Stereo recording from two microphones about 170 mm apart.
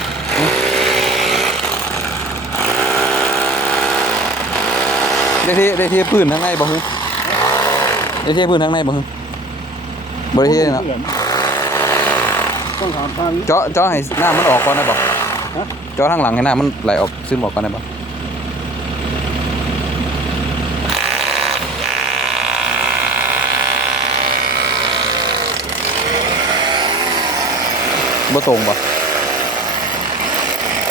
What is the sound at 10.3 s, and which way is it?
Speech, 20° left (ahead or behind).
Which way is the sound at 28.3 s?
20° left (ahead or behind).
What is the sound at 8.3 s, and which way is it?
Speech, 25° left (ahead or behind).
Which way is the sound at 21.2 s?
Centre (ahead or behind).